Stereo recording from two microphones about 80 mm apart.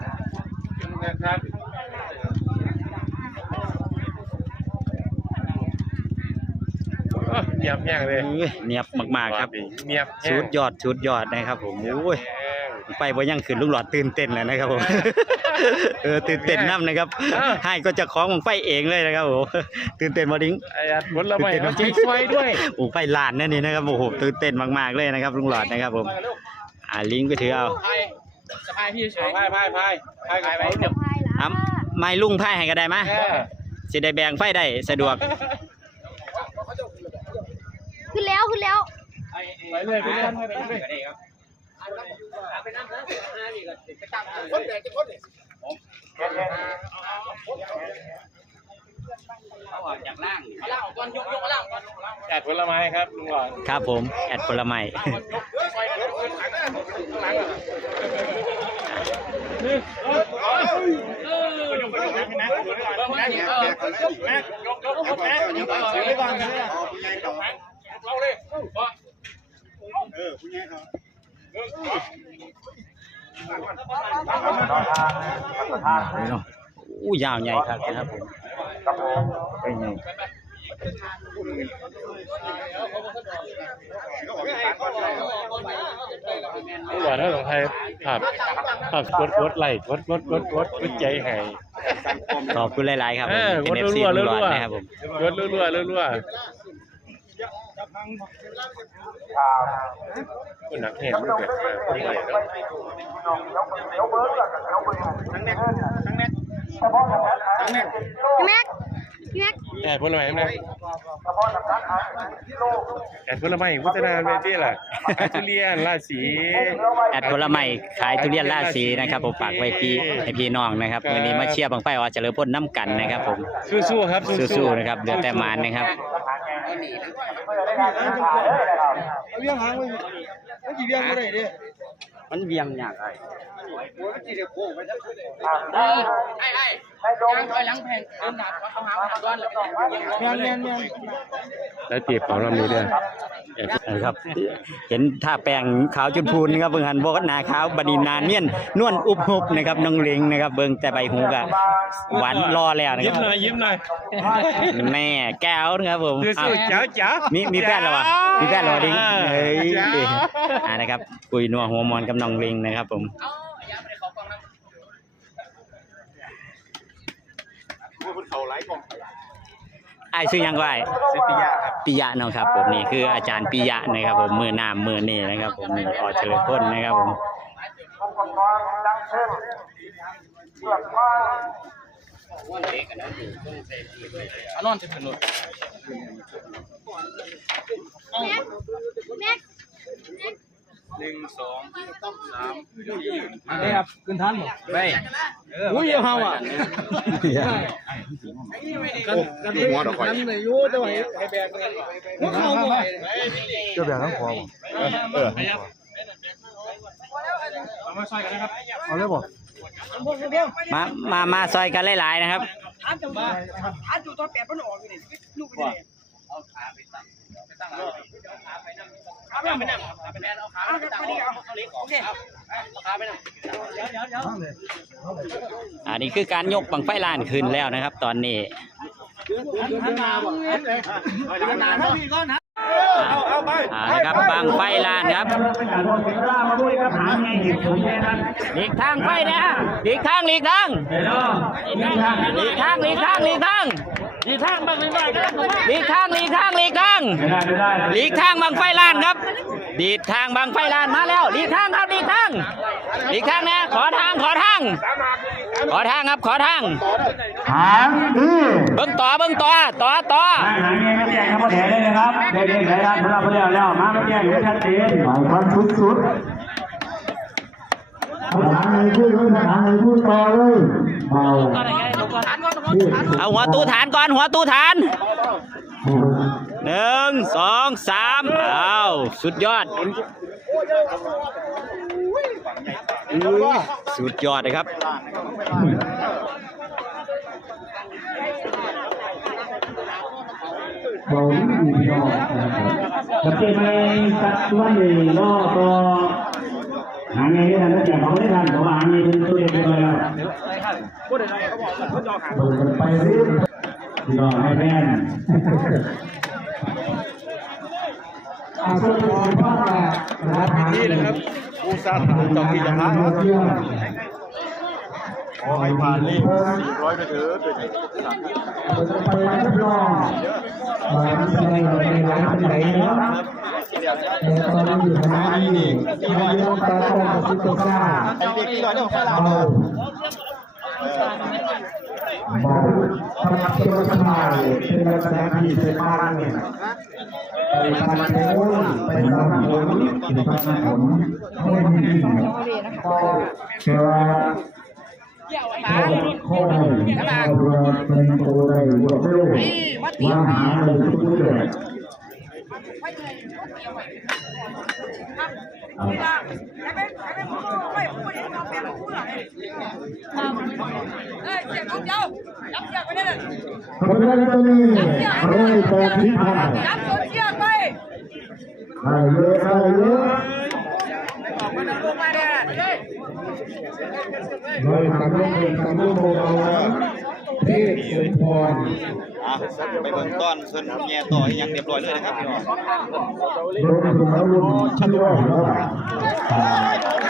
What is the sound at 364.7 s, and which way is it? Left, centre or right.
A man's voice, centre.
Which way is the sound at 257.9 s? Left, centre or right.
Centre.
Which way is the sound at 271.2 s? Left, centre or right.
Centre.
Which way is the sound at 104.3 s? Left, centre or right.
Left.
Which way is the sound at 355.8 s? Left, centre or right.
Centre.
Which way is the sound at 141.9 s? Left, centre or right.
Left.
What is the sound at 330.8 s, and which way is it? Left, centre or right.
Chatter, left.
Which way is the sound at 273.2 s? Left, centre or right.
Centre.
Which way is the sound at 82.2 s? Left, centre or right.
Left.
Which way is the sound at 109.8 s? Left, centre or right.
Left.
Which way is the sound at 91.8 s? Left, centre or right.
Centre.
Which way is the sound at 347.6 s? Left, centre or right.
Left.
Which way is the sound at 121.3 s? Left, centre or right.
Centre.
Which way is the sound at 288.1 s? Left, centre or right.
Left.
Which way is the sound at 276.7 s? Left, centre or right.
Centre.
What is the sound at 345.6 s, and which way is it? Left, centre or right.
Chatter, left.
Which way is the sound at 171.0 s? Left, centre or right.
Left.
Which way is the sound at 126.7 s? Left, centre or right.
Left.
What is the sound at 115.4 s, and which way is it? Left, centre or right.
Speech, left.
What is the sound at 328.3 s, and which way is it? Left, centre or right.
A man's voice, left.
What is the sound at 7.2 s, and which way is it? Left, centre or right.
Vehicle, centre.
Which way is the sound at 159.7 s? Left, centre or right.
Left.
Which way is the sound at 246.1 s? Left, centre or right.
Centre.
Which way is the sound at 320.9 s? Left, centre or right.
Left.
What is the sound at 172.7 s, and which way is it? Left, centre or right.
A man's voice, left.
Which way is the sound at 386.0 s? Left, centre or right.
Left.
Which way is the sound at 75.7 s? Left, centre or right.
Centre.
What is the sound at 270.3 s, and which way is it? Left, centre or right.
A man's voice, centre.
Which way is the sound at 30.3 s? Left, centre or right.
Left.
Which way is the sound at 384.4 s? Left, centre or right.
Left.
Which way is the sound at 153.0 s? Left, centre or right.
Left.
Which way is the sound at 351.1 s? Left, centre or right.
Centre.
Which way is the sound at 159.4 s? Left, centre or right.
Left.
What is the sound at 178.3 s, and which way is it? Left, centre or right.
Speech, centre.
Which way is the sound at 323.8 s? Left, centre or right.
Left.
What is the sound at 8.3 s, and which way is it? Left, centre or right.
A man's voice, centre.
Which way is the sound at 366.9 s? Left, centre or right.
Left.